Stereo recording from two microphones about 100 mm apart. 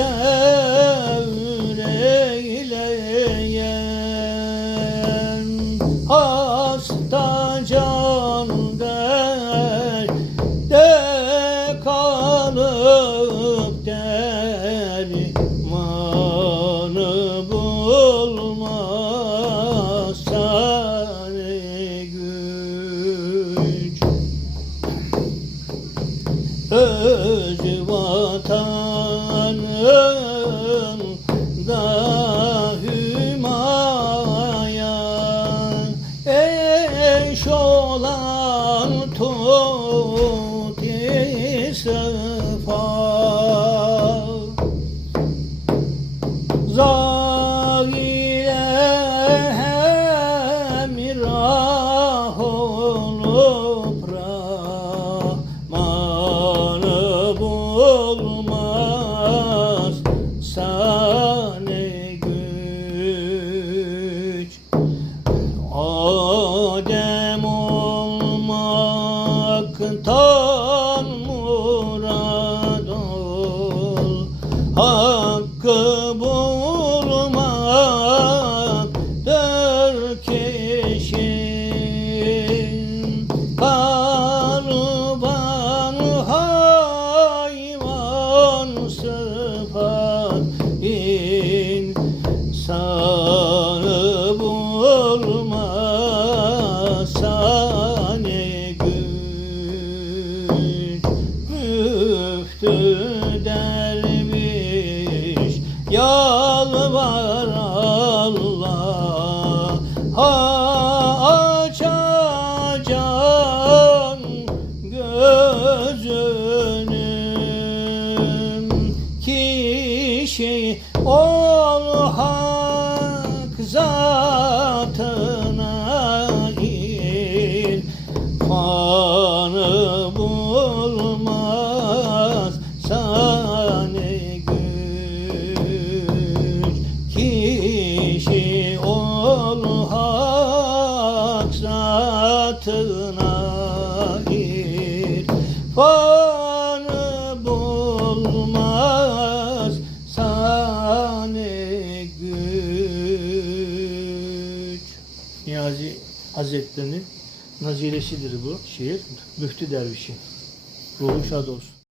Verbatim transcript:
Hasta can derde kalıp dermanı bulmazsa ne güç. Öz vatanında eş olan tut istifa, zahire hemrah olup rahmanı bulmaz ne güç. Adem olmaktan murad ol, hakkı bulmaktır kişinin. Karban hayvan sıfat insanı bulmazsa ne güç. Müftü derviş yalvar Allah'a, açacağım gözünü. Kişi ol hak zatına, irfanı bulmaz ne güç. Kişi ol hak zatına, irfanı bulmaz ne güç. Niyazi Hazretleri'nin naziresidir bu şiir. Müftü dervişi. Ruhu şad olsun.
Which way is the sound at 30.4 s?
35° left (ahead or behind).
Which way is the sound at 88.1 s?
20° left (ahead or behind).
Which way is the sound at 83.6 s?
25° left (ahead or behind).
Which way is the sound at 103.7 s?
25° left (ahead or behind).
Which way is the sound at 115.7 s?
25° left (ahead or behind).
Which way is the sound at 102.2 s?
35° left (ahead or behind).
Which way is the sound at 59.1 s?
35° left (ahead or behind).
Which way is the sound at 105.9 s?
40° left (ahead or behind).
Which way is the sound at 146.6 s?
35° left (ahead or behind).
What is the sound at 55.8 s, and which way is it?
Music, 35° left (ahead or behind).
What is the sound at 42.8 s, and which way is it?
Music, 40° left (ahead or behind).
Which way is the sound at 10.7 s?
30° left (ahead or behind).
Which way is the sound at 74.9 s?
30° left (ahead or behind).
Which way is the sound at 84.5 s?
50° left (ahead or behind).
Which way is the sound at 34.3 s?
30° left (ahead or behind).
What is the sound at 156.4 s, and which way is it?
Cricket, 35° left (ahead or behind).